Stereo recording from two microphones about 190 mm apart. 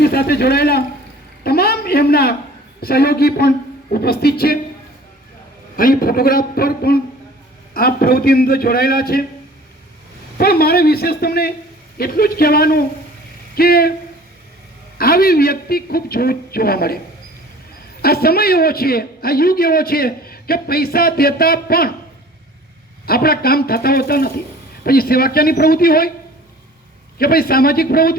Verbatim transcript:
સાથે જોડાયેલા તમામ એમના સહયોગી પણ ઉપસ્થિત છે. અહીં ફોટોગ્રાફર પણ આ પ્રવૃત્તિ અંદર જોડાયેલા છે. પણ મારે વિશેષ તમને એટલું જ કહેવાનું કે આવી વ્યક્તિ ખૂબ જોવા મળે. આ સમય એવો છે, આ યુગ એવો છે કે પૈસા દેતા પણ આપણા કામ થતા હોતા નથી. પછી સેવાકીયની પ્રવૃત્તિ હોય કે ભાઈ સામાજિક પ્રવૃત્તિ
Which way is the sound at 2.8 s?
55° left (ahead or behind).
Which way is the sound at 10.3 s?
55° left (ahead or behind).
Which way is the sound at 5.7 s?
50° left (ahead or behind).